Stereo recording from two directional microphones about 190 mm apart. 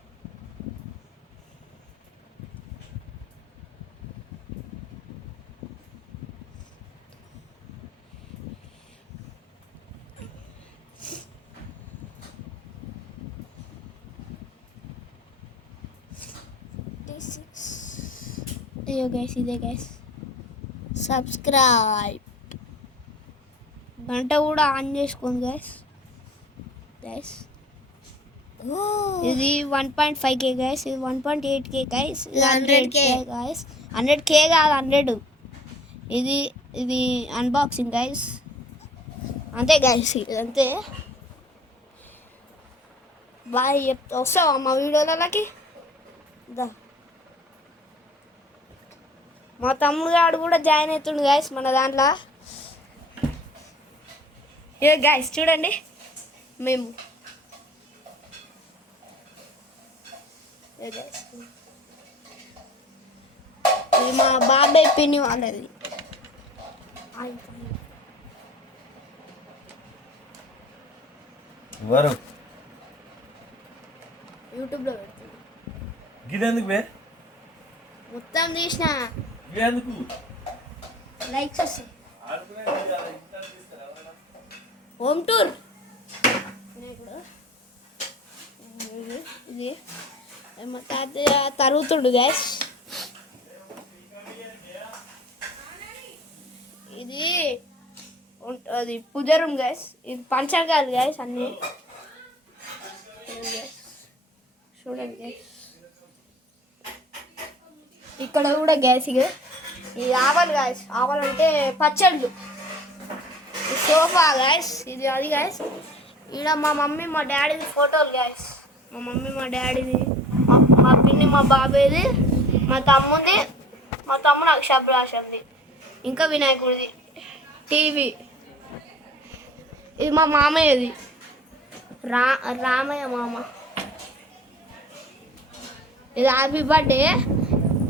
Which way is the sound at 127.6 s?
10° right (ahead or behind).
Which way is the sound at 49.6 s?
10° left (ahead or behind).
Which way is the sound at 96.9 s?
25° left (ahead or behind).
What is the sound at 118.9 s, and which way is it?
A woman's voice, 5° left (ahead or behind).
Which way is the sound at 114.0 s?
15° left (ahead or behind).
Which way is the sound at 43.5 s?
10° left (ahead or behind).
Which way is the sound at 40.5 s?
10° right (ahead or behind).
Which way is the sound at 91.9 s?
30° left (ahead or behind).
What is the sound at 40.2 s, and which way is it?
A woman's voice, 15° left (ahead or behind).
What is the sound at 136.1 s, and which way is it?
A woman's voice, 10° right (ahead or behind).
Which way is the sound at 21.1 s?
40° left (ahead or behind).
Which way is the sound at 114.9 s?
15° left (ahead or behind).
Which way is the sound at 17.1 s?
40° left (ahead or behind).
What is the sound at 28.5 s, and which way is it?
Child singing, 35° left (ahead or behind).